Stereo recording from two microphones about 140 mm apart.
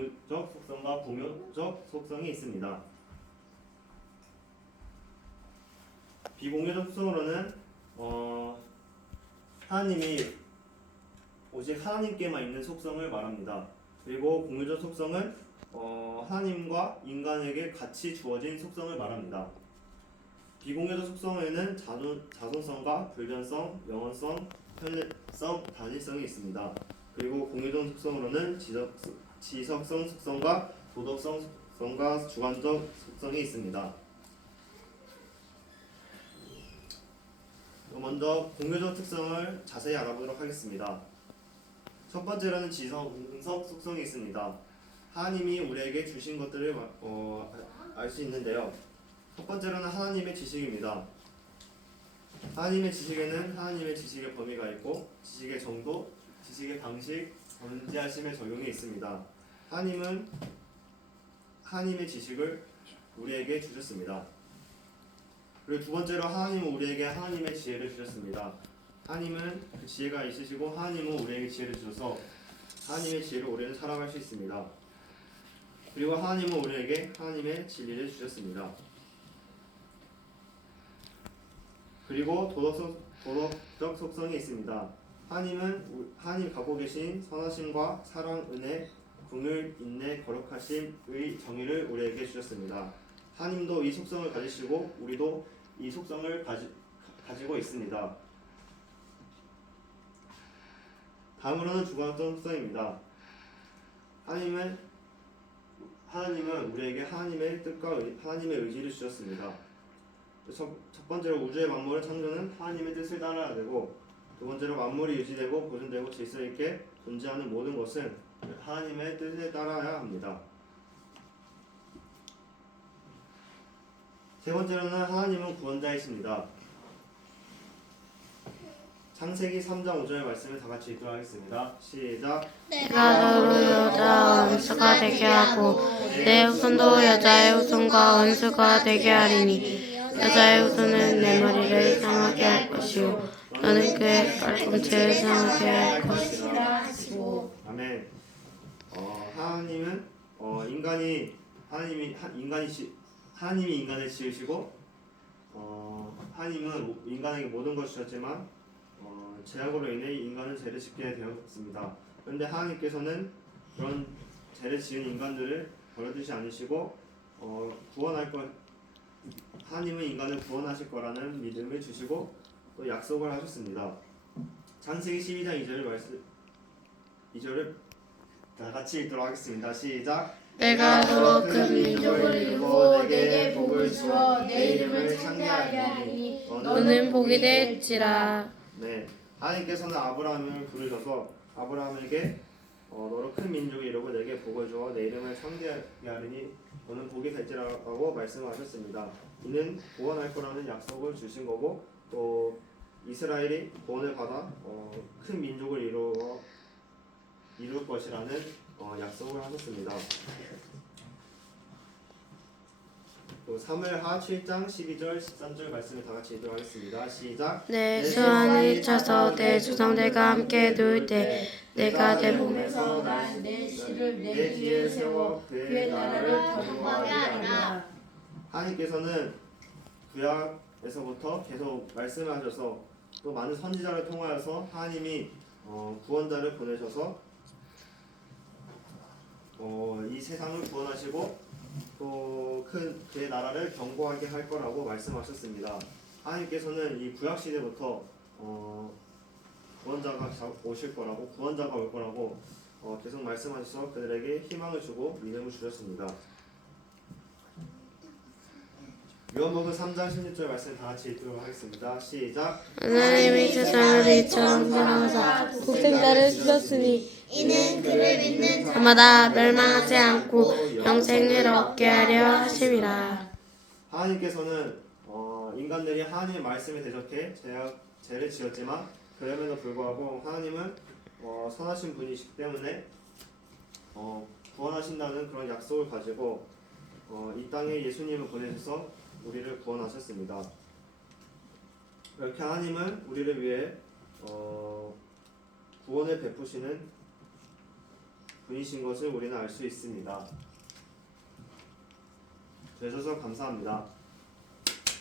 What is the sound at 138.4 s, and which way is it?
Speech, centre (ahead or behind).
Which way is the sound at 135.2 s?
Centre (ahead or behind).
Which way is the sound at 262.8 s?
5° left (ahead or behind).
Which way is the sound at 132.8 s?
Centre (ahead or behind).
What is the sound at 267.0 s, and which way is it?
Child singing, 50° right (ahead or behind).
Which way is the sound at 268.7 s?
5° right (ahead or behind).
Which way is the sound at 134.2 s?
80° right.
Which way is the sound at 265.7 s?
25° right (ahead or behind).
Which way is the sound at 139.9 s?
75° right (ahead or behind).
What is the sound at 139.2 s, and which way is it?
A woman's voice, 80° right.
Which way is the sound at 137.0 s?
Centre (ahead or behind).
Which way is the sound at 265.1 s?
55° right (ahead or behind).